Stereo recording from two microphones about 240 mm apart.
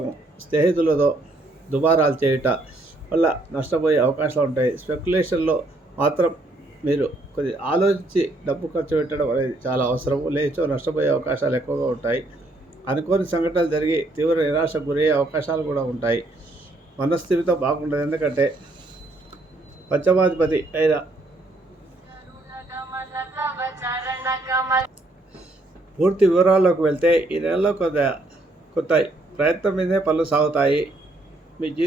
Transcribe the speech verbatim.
స్నేహితులతో దుబారాలు చేయుట వల్ల నష్టపోయే అవకాశాలు ఉంటాయి. స్పెక్యులేషన్లో మాత్రం మీరు కొద్ది ఆలోచించి డబ్బు ఖర్చు పెట్టడం అనేది చాలా అవసరం. లేచో నష్టపోయే అవకాశాలు ఎక్కువగా ఉంటాయి. అనుకోని సంఘటనలు జరిగి తీవ్ర నిరాశకు గురయ్యే అవకాశాలు కూడా ఉంటాయి. మనస్థితితో బాగుండదు. ఎందుకంటే పంచమాధిపతి అయిన పూర్తి వివరాల్లోకి వెళ్తే ఈ నెలలో కొంత కొత్త ప్రయత్నం మీదే పనులు సాగుతాయి. మీ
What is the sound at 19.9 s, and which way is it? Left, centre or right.
Speech, centre.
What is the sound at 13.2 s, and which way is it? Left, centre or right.
Speech, left.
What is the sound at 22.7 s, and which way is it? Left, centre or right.
Music, centre.